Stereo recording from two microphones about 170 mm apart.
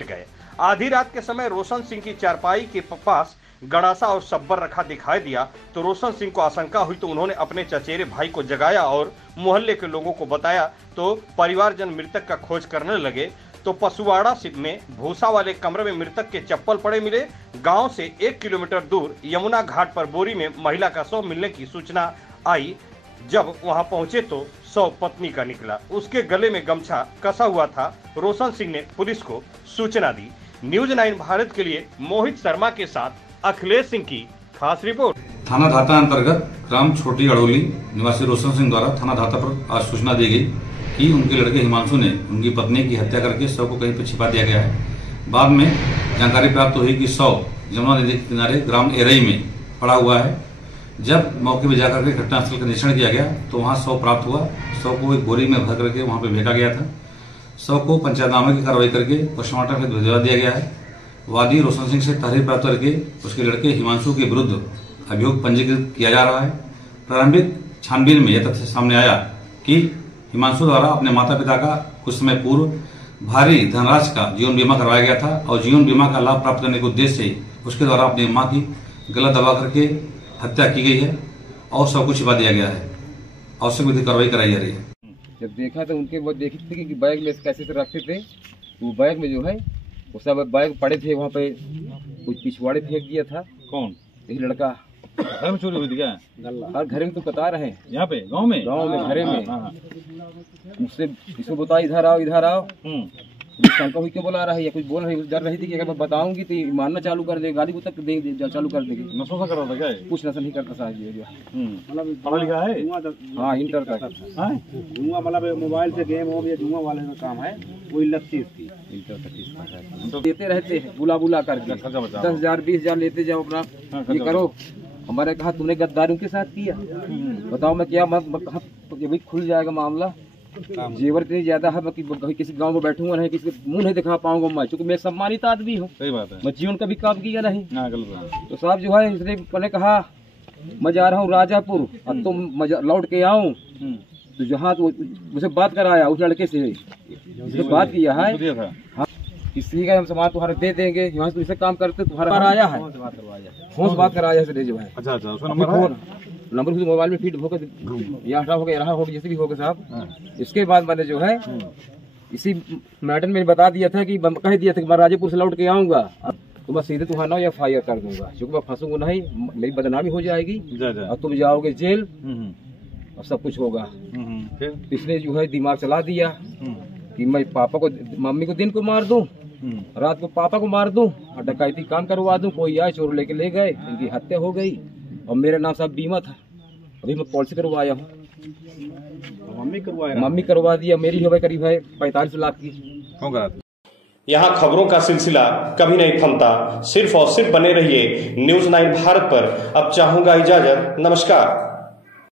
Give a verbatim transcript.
गए। आधी रात के समय रोशन सिंह की चारपाई के पास गड़ासा और सब्बर रखा दिखाई दिया तो रोशन सिंह को आशंका हुई तो उन्होंने अपने चचेरे भाई को जगाया और मोहल्ले के लोगों को बताया तो परिवारजन मृतक का खोज करने लगे तो पसुवाड़ा में भूसा वाले कमरे में मृतक के चप्पल पड़े मिले। गांव से एक किलोमीटर दूर यमुना घाट पर बोरी में महिला का शव मिलने की सूचना आई। जब वहां पहुंचे तो शव पत्नी का निकला, उसके गले में गमछा कसा हुआ था। रोशन सिंह ने पुलिस को सूचना दी। न्यूज नाइन भारत के लिए मोहित शर्मा के साथ अखिलेश सिंह की खास रिपोर्ट। थाना धाता अंतर्गत ग्राम छोटी अड़ोली निवासी रोशन सिंह द्वारा थाना धाता पर आज सूचना दी गई कि उनके लड़के हिमांशु ने उनकी पत्नी की हत्या करके शव को कहीं पर छिपा दिया गया है। बाद में जानकारी प्राप्त हुई कि शव यमुना नदी के किनारे ग्राम एरई में पड़ा हुआ है। जब मौके पर जाकर के घटनास्थल का निरीक्षण किया गया तो वहां शव प्राप्त हुआ। शव को एक बोरी में भर करके वहां पे फेंका गया था। शव को पंचनामे की कार्रवाई करके पोस्टमार्टम में भिजवा दिया गया है। वादी रोशन सिंह से तहरीर प्राप्त करके उसके लड़के हिमांशु के विरुद्ध अभियोग पंजीकृत किया जा रहा है। प्रारंभिक छानबीन में यह तथ्य सामने आया कि हिमांशु द्वारा अपने माता पिता का कुछ समय पूर्व भारी धनराशि का जीवन बीमा करवाया गया था और जीवन बीमा का लाभ प्राप्त करने के उद्देश्य से उसके द्वारा अपनी मां की गला दबा करके हत्या की गई है और सब कुछ छिपा दिया गया है। आवश्यक विधि कार्रवाई कराई जा रही है। जब देखा तो उनके वो देखी थी कि बैग में कैसे से रखते थे, वो बैग में जो है वो सब बैग पड़े थे, वहाँ पे कुछ पिछवाड़े फेंक दिया था। कौन? एक लड़का। घर में चोरी हुई थी क्या? और घर में तो बता रहे हैं, यहाँ पे गांव में गांव में घरे में मुझसे किसको बता इधर आओ इधर आओ, शंका हुई क्यों बुला रहा है या कुछ बोल रही, डर रही थी कि अगर मैं बताऊंगी तो मारना चालू कर देगी, गाली को तक दे, दे, चालू कर देगी। नशा सा कर रहा था क्या? कुछ नशा नहीं करता साहब ये मतलब पढ़ा लिखा है। हाँ इंटर तक। जुआ मतलब मोबाइल से गेम हो या जुआ वाले का काम है, वही लक्ष्य थी। इंटर तक देते रहते हैं बुला बुला करके दस हजार बीस हजार लेते जाओ अपना ये करो। हमारे कहा तुमने गद्दारियों के साथ किया, बताओ मैं क्या भाई खुल जाएगा मामला। जेवर इतनी ज्यादा है मैं किसी गांव में बैठूंगा नहीं, किसी मुंह नहीं दिखा पाऊंगा मैं, क्योंकि मैं सम्मानित आदमी हूँ। सही बात है। मैं जीवन का भी काम किया नहीं। तो साहब जो है इसने मैंने कहा मैं जा रहा हूँ राजापुर, अब तुम लौट के आऊँ तो जहाँ तो मुझे बात कराया उस लड़के से इसने बात किया है हाँ किसी का हम सामान तुम्हारा दे देंगे, यहाँ से तुमसे काम करते तुम्हारा आया है फोन बात कराया जो है। अच्छा अच्छा नंबर खुद मोबाइल में फीड होकर या हटा होगा रहा होगा जैसे भी होगा साहब। इसके बाद मैंने जो है इसी मैटर में बता दिया था कि कह दिया था कि मैं राजेपुर से लौट के आऊंगा तो मैं सीधे तुम्हारा या एफ आई आर कर दूंगा, क्योंकि मैं फंसूंगा नहीं, मेरी बदनामी हो जाएगी और तुम जाओगे जेल और सब कुछ होगा। इसने जो है दिमाग चला दिया कि मैं पापा को मम्मी को दिन को मार दूं, रात को पापा को मार दूं और डकैती काम करवा दूं, कोई आए चोर लेके ले गए, इनकी हत्या हो गई और मेरा नाम साहब बीमा था, अभी मैं पॉलिसी करवाया हूँ। मम्मी करवाया मम्मी करवा दिया, मेरी हो करीब है पैंतालीस लाख की होगा। यहाँ खबरों का सिलसिला कभी नहीं थमता, सिर्फ और सिर्फ बने रहिए न्यूज नाइन भारत पर। अब चाहूंगा इजाजत, नमस्कार।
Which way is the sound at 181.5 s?
35° left (ahead or behind).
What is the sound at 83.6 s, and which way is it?
A man's voice, 5° left (ahead or behind).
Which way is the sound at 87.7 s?
30° left (ahead or behind).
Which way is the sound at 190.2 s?
5° left (ahead or behind).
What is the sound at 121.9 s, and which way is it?
Speech, 10° left (ahead or behind).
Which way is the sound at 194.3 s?
45° left (ahead or behind).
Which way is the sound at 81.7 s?
5° left (ahead or behind).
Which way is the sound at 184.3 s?
10° left (ahead or behind).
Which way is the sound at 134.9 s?
5° left (ahead or behind).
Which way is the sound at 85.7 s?
35° left (ahead or behind).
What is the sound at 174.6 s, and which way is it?
A man's voice, 5° left (ahead or behind).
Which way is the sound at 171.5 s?
5° left (ahead or behind).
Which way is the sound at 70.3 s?
5° left (ahead or behind).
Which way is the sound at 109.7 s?
35° left (ahead or behind).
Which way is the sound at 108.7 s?
20° left (ahead or behind).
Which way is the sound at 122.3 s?
30° left (ahead or behind).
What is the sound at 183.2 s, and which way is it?
A man's voice, 40° left (ahead or behind).